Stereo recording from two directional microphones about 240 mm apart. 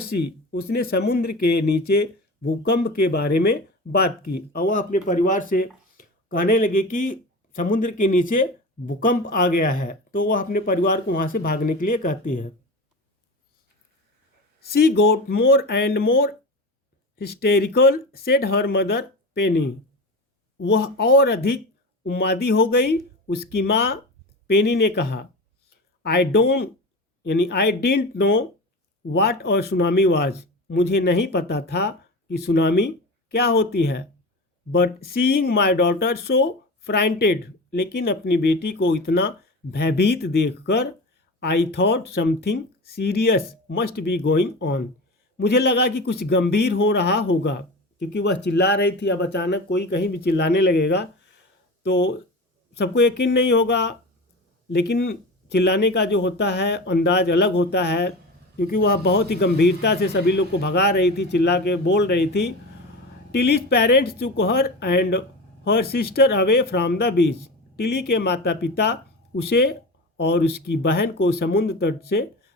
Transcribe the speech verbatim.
उसने समुद्र के नीचे भूकंप के बारे में बात की और वह अपने परिवार से कहने लगे कि समुद्र के नीचे भूकंप आ गया है, तो वह अपने परिवार को वहाँ से भागने के लिए कहती है। She got more and more hysterical, said her mother Penny. वह और अधिक उन्मादी हो गई, उसकी माँ पेनी ने कहा। I don't यानी I didn't know what a tsunami was. मुझे नहीं पता था कि सुनामी क्या होती है। But seeing my daughter so frightened, लेकिन अपनी बेटी को इतना भयभीत देखकर I thought something serious must be going on. मुझे लगा कि कुछ गंभीर हो रहा होगा, क्योंकि वह चिल्ला रही थी। अब अचानक कोई कहीं भी चिल्लाने लगेगा तो सबको यकीन नहीं होगा, लेकिन चिल्लाने का जो होता है अंदाज अलग होता है, क्योंकि वह बहुत ही गंभीरता से सभी लोग को भगा रही थी, चिल्ला के बोल रही थी। टिलीज parents took her and her sister away from the beach. Tilly के माता पिता उसे और उसकी बहन को समुद्र तट से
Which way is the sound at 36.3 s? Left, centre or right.
Left.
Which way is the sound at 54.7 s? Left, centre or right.
Left.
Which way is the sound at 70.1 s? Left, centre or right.
Left.